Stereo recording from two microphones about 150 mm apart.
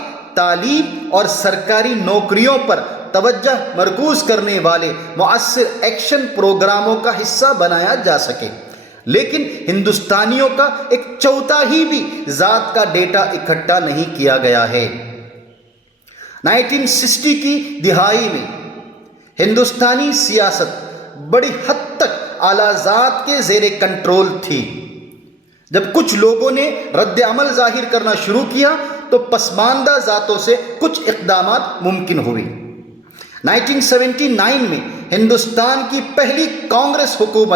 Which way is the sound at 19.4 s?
20° left (ahead or behind).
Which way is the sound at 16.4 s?
20° left (ahead or behind).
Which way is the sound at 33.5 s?
20° left (ahead or behind).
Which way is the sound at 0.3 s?
15° left (ahead or behind).